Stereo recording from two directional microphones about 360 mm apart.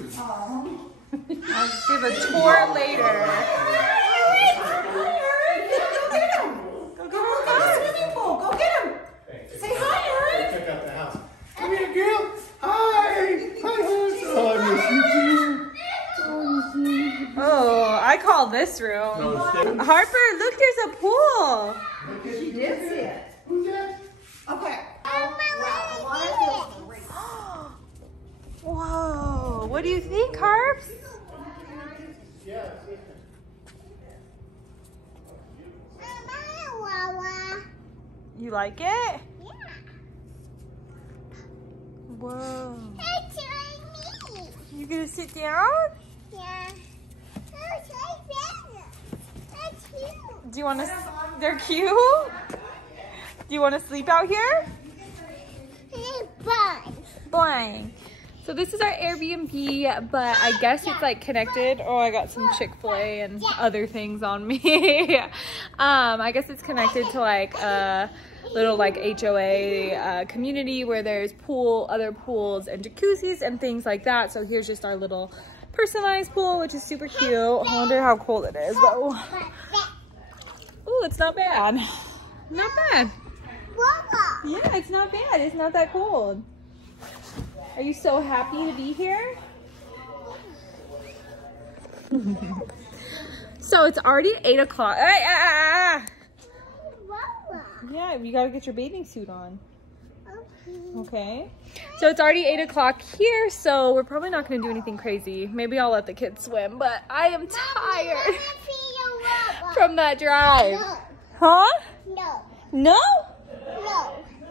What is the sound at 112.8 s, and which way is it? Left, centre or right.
A woman's voice, centre.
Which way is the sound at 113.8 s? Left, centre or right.
Centre.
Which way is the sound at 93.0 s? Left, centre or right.
Centre.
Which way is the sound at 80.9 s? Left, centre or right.
Centre.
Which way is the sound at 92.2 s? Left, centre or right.
Right.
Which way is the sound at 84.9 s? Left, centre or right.
Centre.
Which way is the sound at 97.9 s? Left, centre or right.
Centre.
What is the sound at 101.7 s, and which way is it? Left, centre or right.
A woman's voice, centre.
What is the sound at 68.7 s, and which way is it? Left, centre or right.
Speech, centre.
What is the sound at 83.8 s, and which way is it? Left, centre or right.
A child's voice, centre.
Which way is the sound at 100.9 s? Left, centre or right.
Centre.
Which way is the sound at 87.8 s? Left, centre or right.
Centre.